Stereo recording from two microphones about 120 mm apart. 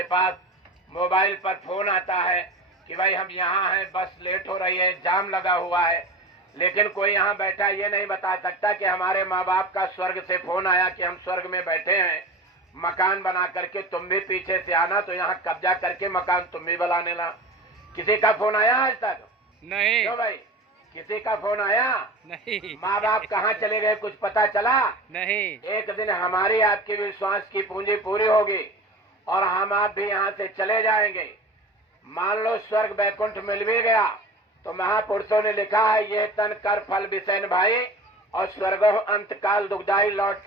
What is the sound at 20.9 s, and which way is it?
A man's voice, 25° left (ahead or behind).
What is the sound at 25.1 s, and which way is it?
Speech, 10° left (ahead or behind).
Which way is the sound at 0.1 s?
40° left (ahead or behind).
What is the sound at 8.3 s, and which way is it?
Speech, 30° left (ahead or behind).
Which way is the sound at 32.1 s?
25° left (ahead or behind).